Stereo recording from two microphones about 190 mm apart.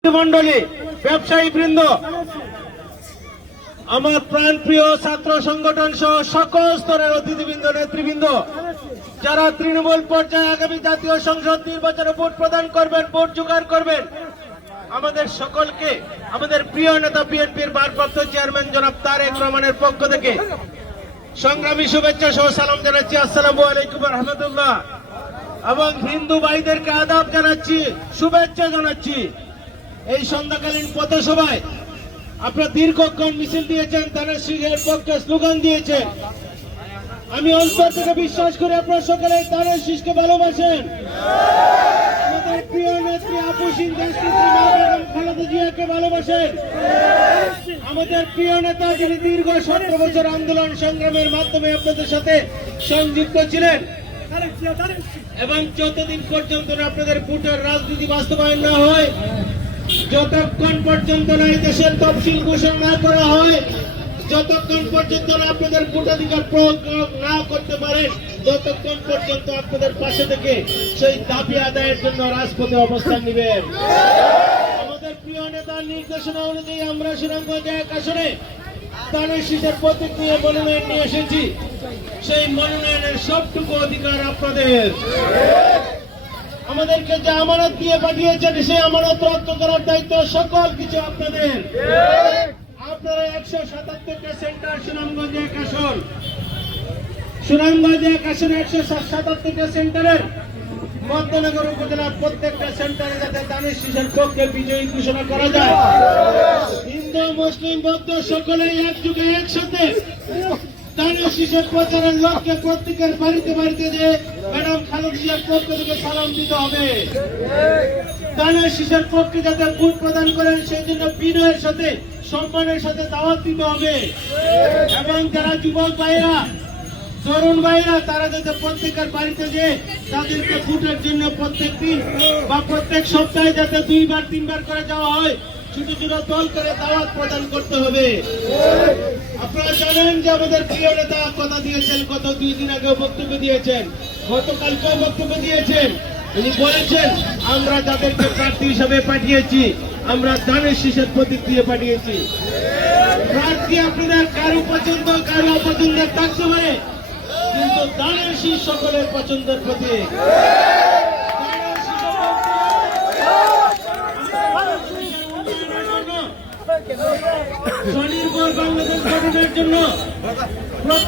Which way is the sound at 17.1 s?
10° right (ahead or behind).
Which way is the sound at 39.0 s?
20° right (ahead or behind).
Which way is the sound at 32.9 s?
15° right (ahead or behind).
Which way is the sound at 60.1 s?
65° right (ahead or behind).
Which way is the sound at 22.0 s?
30° right (ahead or behind).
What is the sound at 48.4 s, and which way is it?
A man's voice, 60° right (ahead or behind).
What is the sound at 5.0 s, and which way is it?
A man's voice, 15° right (ahead or behind).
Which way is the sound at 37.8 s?
Centre (ahead or behind).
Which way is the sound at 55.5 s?
60° right (ahead or behind).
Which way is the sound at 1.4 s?
10° right (ahead or behind).